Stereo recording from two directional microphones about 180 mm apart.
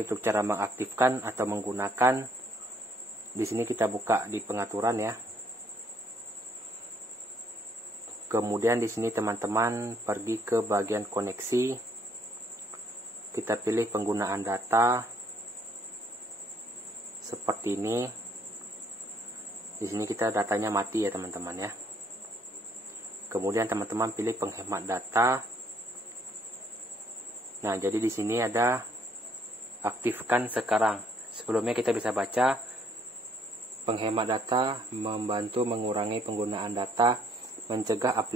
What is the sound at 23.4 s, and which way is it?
Speech, 15° right (ahead or behind).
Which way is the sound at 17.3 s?
20° right (ahead or behind).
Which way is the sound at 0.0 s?
15° right (ahead or behind).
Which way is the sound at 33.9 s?
30° right (ahead or behind).